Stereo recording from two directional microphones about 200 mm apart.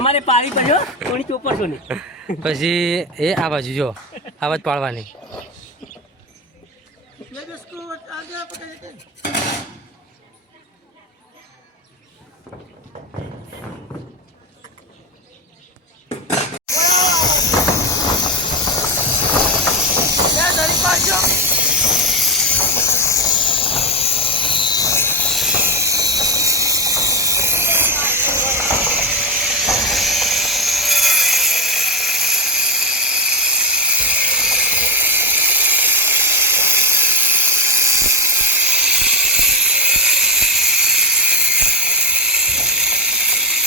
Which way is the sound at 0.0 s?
30° left (ahead or behind).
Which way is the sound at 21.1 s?
15° right (ahead or behind).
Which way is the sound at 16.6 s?
15° left (ahead or behind).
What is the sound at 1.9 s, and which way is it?
Speech, 5° right (ahead or behind).